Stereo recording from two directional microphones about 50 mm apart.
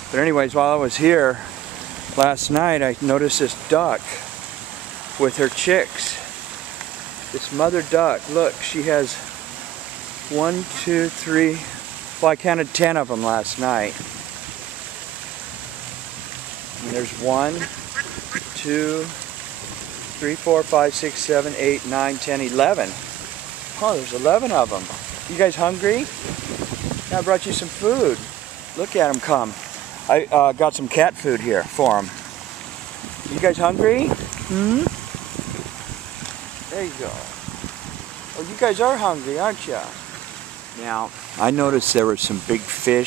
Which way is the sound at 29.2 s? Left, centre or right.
Left.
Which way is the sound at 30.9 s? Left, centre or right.
Left.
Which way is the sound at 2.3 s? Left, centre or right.
Right.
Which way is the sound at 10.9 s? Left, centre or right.
Centre.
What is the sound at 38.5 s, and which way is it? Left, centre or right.
Speech, centre.